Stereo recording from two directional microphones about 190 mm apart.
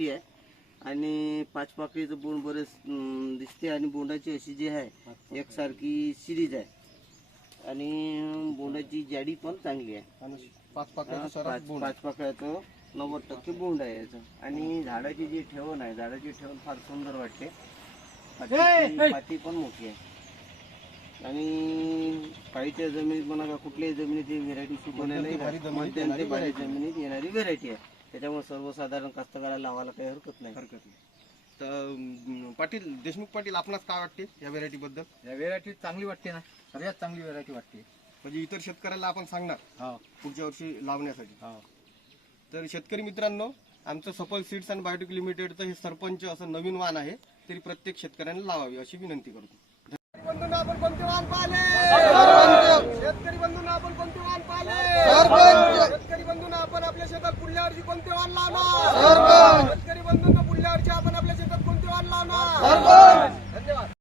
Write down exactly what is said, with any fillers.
आहे आणि पाच पाकळीचं बोंड बरेच दिसते आणि बोंडाची अशी जी आहे एकसारखी सिरीज आहे आणि बोंडाची जाडी पण चांगली आहे आणि पाच पाकळ्याचं पाच पाकळ्याचं नव्वद टक्के बोंड आहे याचं आणि झाडाची जी ठेवण आहे झाडाची ठेवण फार सुंदर वाटते पाती पण मोठी आहे आणि काळीच्या जमिनीत म्हणा का कुठल्याही जमिनीत ही व्हेरायटी सुकवलेली नाही भारी जमिनीत येणारी व्हेरायटी आहे त्याच्यामुळे सर्वसाधारण कास्तकाराला लावायला काही हरकत नाही हरकत नाही तर पाटील देशमुख पाटील आपणास काय वाटते या व्हेरायटी बद्दल या व्हेरायटी चांगली वाटते ना सगळ्यात चांगली व्हेरायटी वाटते म्हणजे इतर शेतकऱ्याला आपण सांगणार हा पुढच्या वर्षी लावण्यासाठी हा तर शेतकरी मित्रांनो आमचं सफल सीड्स अँड बायोटेक लिमिटेडचं हे सरपंच असं नवीन वाण आहे तरी प्रत्येक शेतकऱ्यांना लावावी अशी विनंती करतो बंधूंना आपण कोणते वाण पाहिले शेतकरी बंधूंना आपण कोणते वाण पाहिले शेतकरी बंधूंना आपण आपल्या शेतात पुढल्या वर्षी कोणते वाण लावणार शेतकरी बंधूंना पुढल्या वर्षी आपण आपल्या शेतात कोणते वाण लावणार धन्यवाद.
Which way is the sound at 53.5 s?
10° right (ahead or behind).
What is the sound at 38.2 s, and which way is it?
Speech, 50° left (ahead or behind).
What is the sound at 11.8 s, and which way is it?
Speech, centre (ahead or behind).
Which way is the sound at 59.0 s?
25° right (ahead or behind).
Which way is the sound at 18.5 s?
25° right (ahead or behind).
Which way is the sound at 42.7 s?
40° left (ahead or behind).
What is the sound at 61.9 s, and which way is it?
Speech, 10° right (ahead or behind).